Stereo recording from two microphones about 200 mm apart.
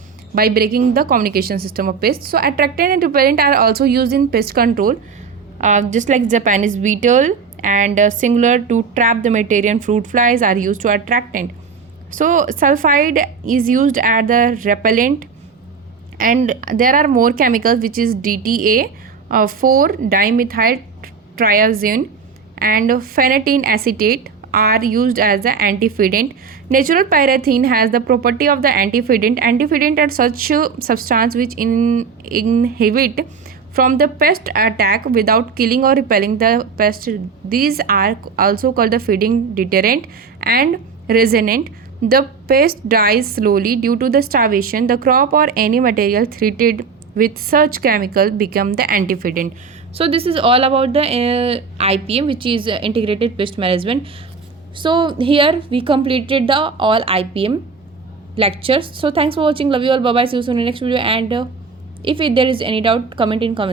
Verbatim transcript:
by breaking the communication system of pests. So attractant and repellent are also used in pest control, uh, just like Japanese beetle and uh, singular to trap the Mediterranean fruit flies are used to attractant. So sulfide is used as the repellent, and there are more chemicals which is D T A, uh, four dimethyl triazine and phenetin acetate are used as the antifeedant. Natural pyrethrine has the property of the antifeedant. Antifeedant are such uh, substance which in, inhibit from the pest attack without killing or repelling the pest. These are also called the feeding deterrent and resonant. The pest dies slowly due to the starvation. The crop or any material treated with such chemical become the antifeedant. So this is all about the uh, I P M, which is uh, integrated pest management. So here we completed the all I P M lectures. So thanks for watching. Love you all. Bye bye. See you soon in the next video. And uh, if there is any doubt, comment in comment.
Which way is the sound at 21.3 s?
45° right (ahead or behind).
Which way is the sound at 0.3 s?
50° right (ahead or behind).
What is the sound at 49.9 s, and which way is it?
Speech, 30° right (ahead or behind).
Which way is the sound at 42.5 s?
50° right (ahead or behind).